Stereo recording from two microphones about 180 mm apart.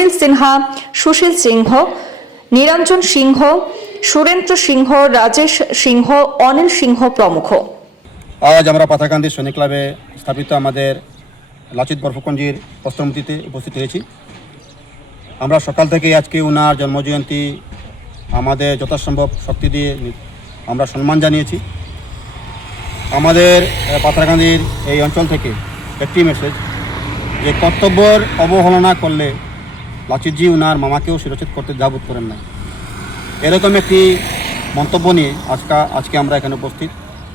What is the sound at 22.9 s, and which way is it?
Vehicle, 65° left (ahead or behind).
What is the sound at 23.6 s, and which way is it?
Speech, 65° left (ahead or behind).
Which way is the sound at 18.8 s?
10° left (ahead or behind).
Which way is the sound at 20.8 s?
10° left (ahead or behind).